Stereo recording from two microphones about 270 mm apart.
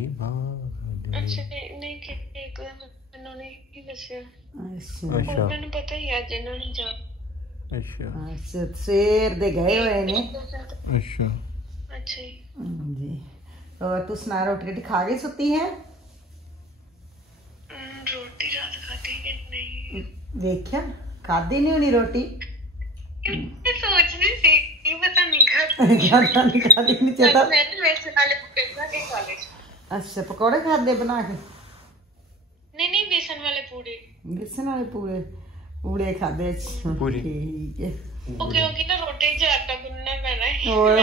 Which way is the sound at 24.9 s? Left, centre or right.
Centre.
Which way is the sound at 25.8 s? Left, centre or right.
Centre.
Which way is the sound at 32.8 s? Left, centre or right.
Centre.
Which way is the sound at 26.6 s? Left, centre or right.
Right.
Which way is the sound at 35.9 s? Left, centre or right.
Centre.